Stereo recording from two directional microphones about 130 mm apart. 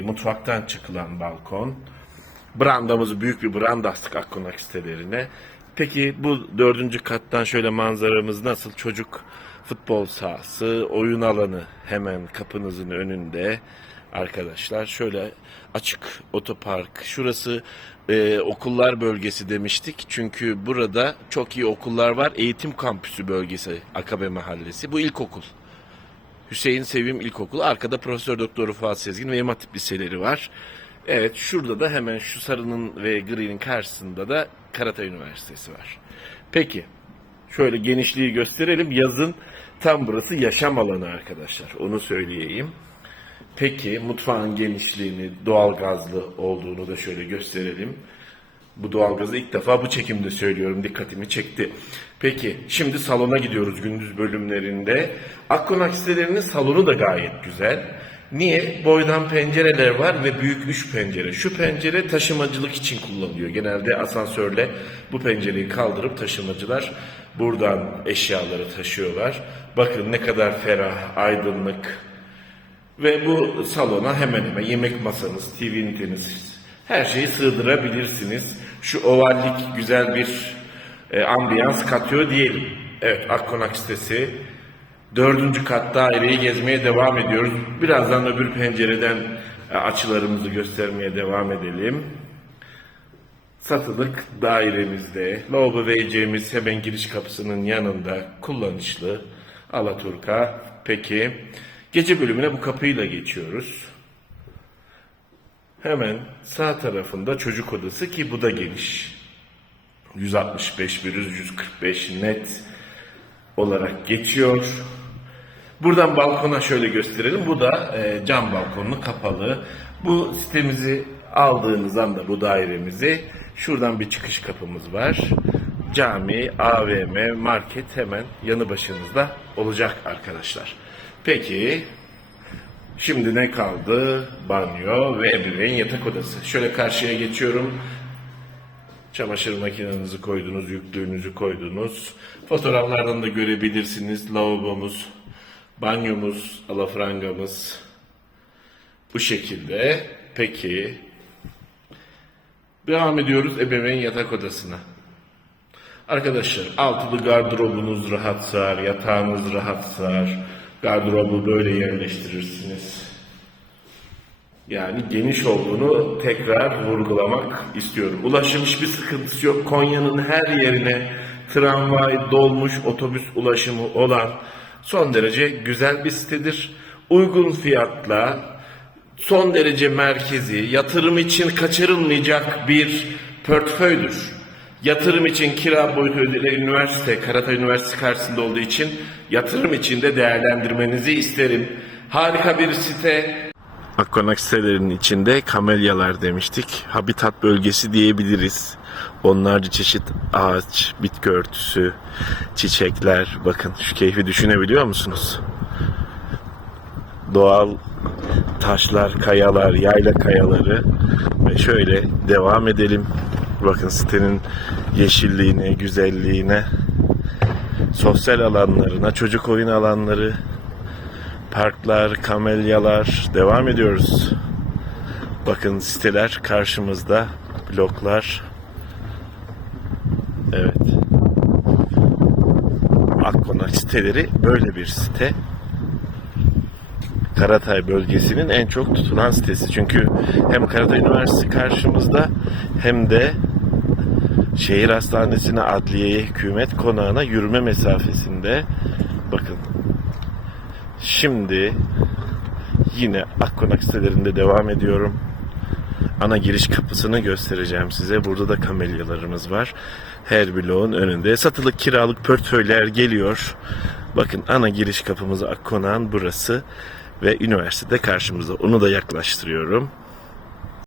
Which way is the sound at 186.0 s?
15° right (ahead or behind).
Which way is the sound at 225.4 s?
Centre (ahead or behind).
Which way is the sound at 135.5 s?
10° right (ahead or behind).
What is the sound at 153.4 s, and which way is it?
A man's voice, 15° right (ahead or behind).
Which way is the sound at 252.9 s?
10° right (ahead or behind).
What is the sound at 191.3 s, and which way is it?
A man's voice, centre (ahead or behind).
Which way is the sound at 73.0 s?
Centre (ahead or behind).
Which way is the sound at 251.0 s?
10° right (ahead or behind).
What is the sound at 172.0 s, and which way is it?
A man's voice, 15° right (ahead or behind).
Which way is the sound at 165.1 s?
15° right (ahead or behind).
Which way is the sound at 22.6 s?
Centre (ahead or behind).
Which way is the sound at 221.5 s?
Centre (ahead or behind).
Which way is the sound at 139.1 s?
5° right (ahead or behind).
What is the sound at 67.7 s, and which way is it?
A man's voice, centre (ahead or behind).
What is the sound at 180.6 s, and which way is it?
A man's voice, centre (ahead or behind).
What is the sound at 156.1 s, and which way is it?
Speech, 10° right (ahead or behind).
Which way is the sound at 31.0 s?
15° left (ahead or behind).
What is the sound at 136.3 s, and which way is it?
Speech, centre (ahead or behind).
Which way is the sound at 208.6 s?
15° right (ahead or behind).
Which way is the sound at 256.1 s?
Centre (ahead or behind).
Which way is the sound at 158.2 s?
10° right (ahead or behind).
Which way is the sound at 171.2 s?
15° right (ahead or behind).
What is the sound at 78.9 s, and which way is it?
A man's voice, centre (ahead or behind).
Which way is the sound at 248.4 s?
10° right (ahead or behind).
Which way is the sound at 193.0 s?
Centre (ahead or behind).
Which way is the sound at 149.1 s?
Centre (ahead or behind).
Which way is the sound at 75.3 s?
10° right (ahead or behind).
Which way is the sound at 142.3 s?
Centre (ahead or behind).